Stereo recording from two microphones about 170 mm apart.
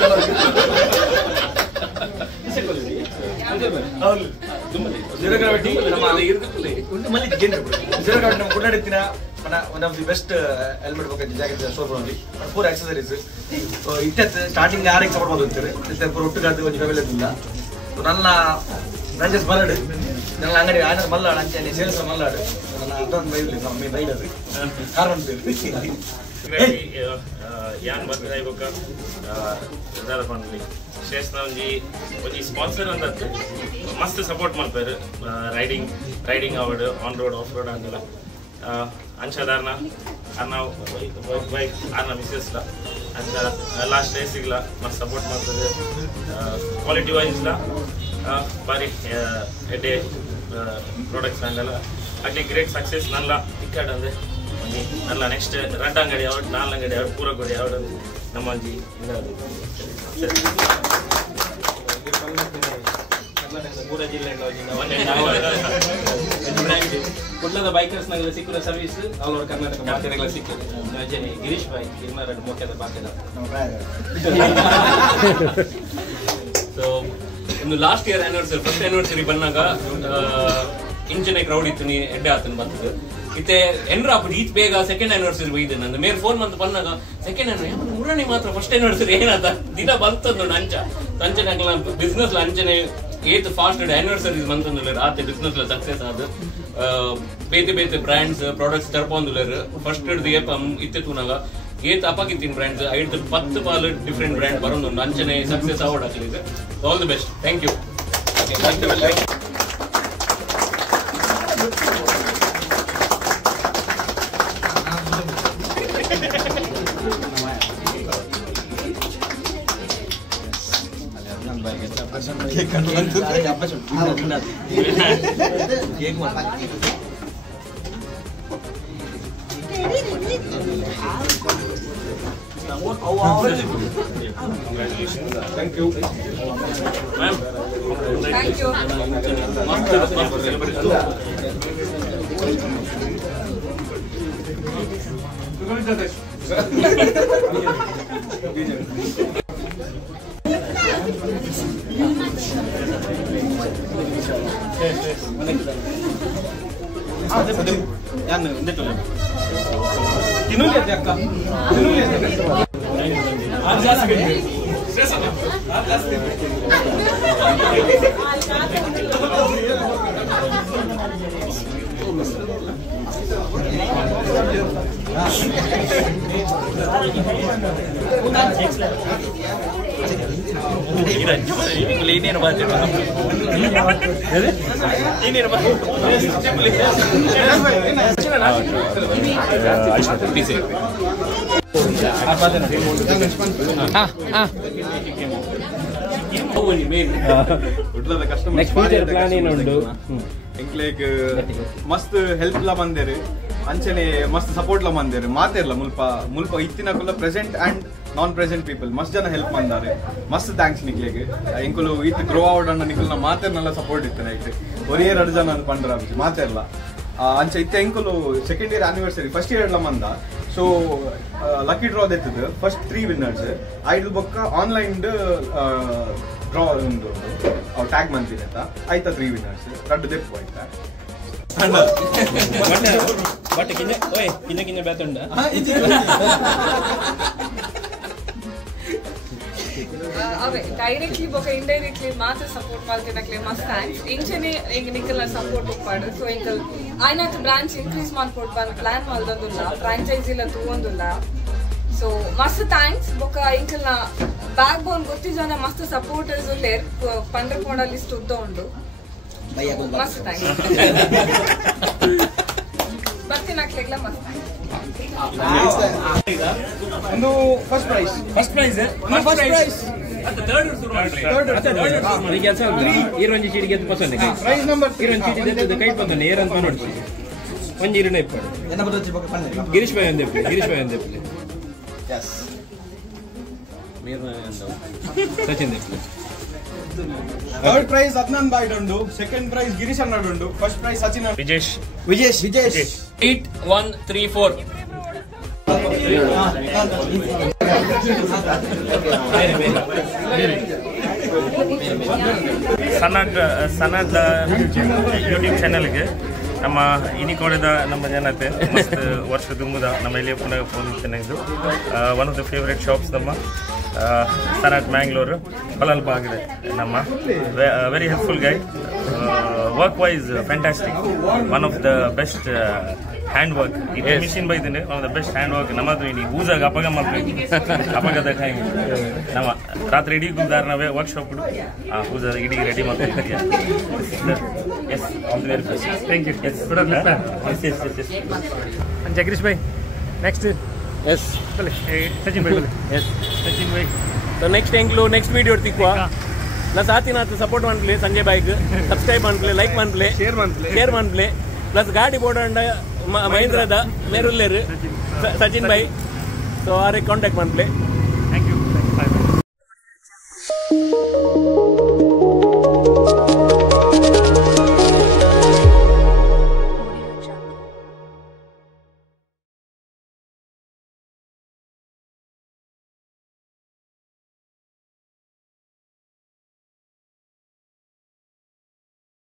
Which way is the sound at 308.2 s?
5° left (ahead or behind).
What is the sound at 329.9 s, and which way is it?
Speech, 5° right (ahead or behind).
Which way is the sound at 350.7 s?
20° left (ahead or behind).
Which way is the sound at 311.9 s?
Centre (ahead or behind).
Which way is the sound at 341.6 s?
10° right (ahead or behind).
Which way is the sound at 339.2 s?
5° right (ahead or behind).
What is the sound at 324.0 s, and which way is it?
A man's voice, 10° left (ahead or behind).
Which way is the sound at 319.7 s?
Centre (ahead or behind).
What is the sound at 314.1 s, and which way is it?
Speech, centre (ahead or behind).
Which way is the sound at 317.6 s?
Centre (ahead or behind).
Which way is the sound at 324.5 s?
5° right (ahead or behind).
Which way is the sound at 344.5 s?
20° left (ahead or behind).